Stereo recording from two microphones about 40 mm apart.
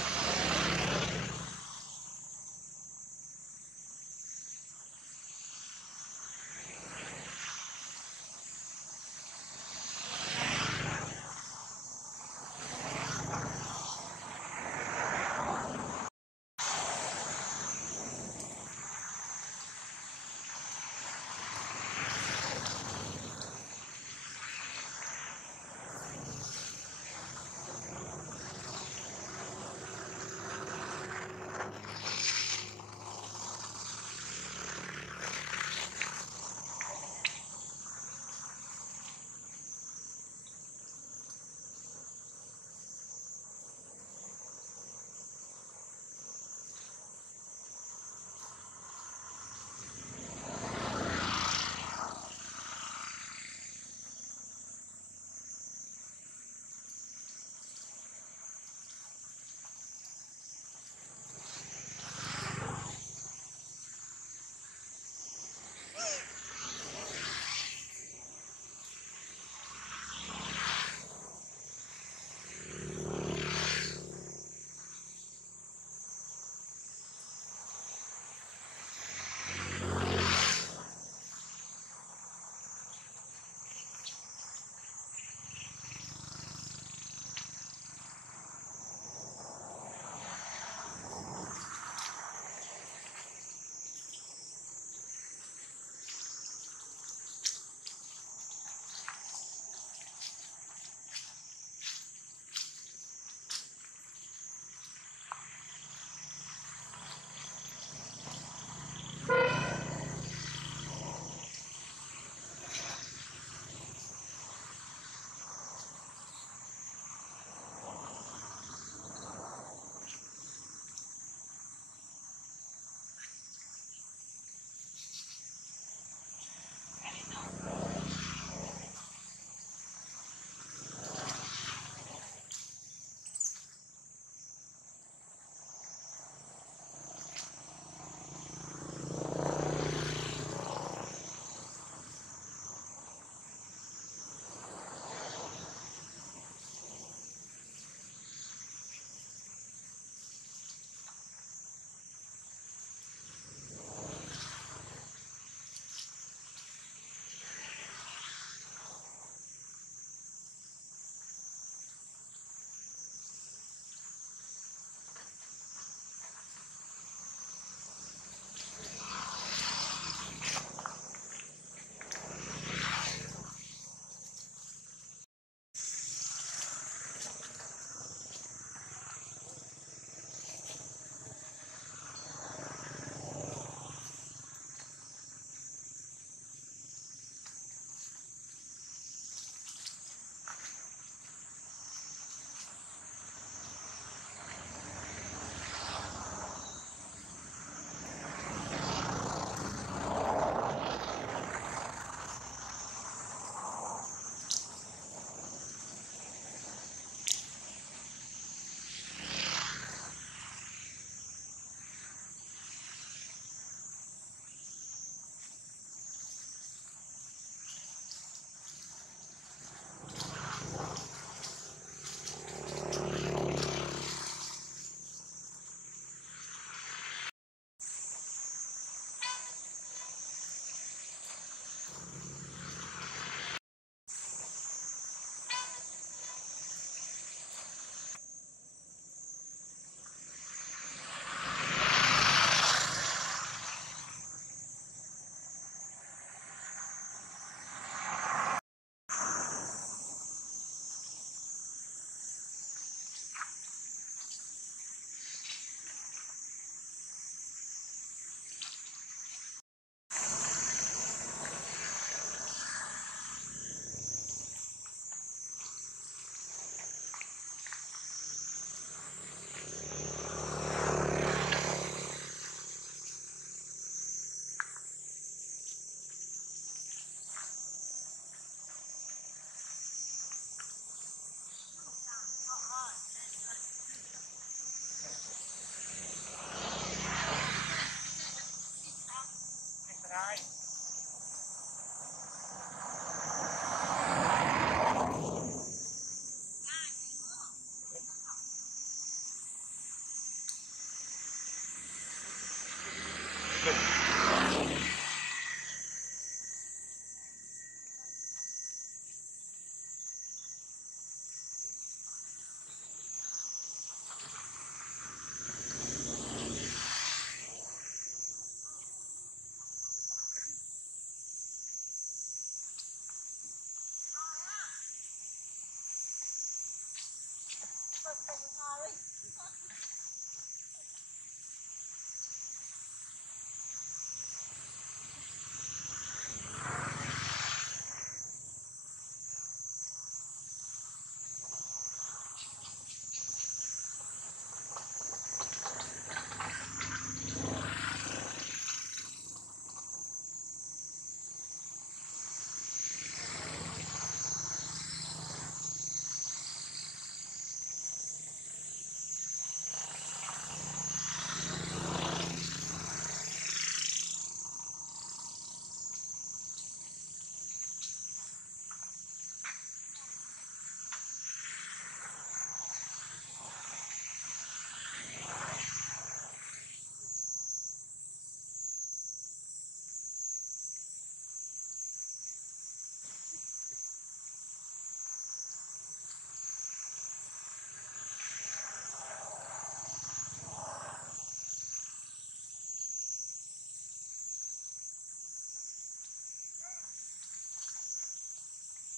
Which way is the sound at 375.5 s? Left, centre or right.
Centre.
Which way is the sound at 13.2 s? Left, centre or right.
Centre.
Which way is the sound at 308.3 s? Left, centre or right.
Centre.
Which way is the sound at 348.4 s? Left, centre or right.
Left.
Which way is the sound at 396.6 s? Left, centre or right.
Centre.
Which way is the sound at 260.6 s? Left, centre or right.
Centre.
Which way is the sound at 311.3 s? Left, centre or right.
Centre.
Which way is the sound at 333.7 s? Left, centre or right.
Centre.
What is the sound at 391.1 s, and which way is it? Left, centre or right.
Wild animals, centre.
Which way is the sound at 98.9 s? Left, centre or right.
Centre.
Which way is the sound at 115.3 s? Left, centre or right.
Centre.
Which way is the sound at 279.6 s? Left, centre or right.
Centre.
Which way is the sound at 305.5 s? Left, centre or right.
Centre.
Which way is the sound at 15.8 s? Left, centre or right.
Centre.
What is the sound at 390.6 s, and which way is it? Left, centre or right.
Wild animals, centre.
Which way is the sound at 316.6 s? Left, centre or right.
Left.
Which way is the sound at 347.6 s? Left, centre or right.
Left.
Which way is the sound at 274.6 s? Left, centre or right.
Centre.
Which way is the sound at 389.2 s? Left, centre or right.
Centre.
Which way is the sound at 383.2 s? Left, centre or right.
Centre.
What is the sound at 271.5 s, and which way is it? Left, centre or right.
Vehicle, centre.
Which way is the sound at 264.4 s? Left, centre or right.
Centre.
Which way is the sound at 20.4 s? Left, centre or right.
Centre.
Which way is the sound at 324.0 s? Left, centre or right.
Centre.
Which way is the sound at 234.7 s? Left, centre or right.
Centre.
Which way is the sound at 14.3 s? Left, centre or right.
Centre.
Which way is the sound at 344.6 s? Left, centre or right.
Centre.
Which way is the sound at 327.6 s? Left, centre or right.
Centre.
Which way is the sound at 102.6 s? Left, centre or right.
Left.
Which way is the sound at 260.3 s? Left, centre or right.
Centre.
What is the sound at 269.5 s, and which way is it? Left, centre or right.
Vehicle, centre.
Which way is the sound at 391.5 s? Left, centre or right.
Centre.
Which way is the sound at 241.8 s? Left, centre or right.
Centre.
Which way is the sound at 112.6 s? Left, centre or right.
Centre.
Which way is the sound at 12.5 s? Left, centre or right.
Right.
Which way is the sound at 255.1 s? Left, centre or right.
Centre.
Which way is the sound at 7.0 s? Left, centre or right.
Centre.